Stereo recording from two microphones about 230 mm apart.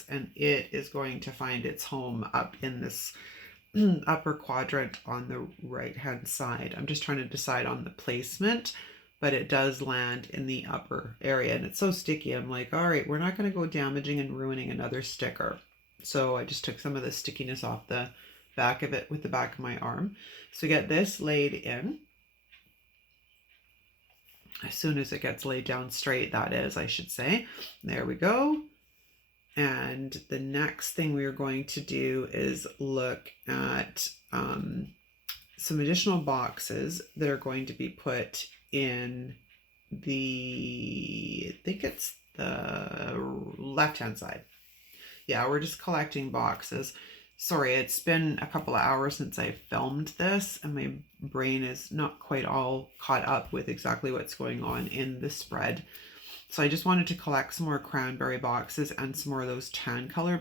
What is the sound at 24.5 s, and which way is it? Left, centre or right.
Speech, centre.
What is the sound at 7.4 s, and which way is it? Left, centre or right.
Speech, centre.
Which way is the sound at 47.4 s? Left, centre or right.
Centre.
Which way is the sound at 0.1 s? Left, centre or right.
Centre.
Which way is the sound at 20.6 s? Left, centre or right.
Centre.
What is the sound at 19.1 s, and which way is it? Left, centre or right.
Speech, centre.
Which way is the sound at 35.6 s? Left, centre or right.
Centre.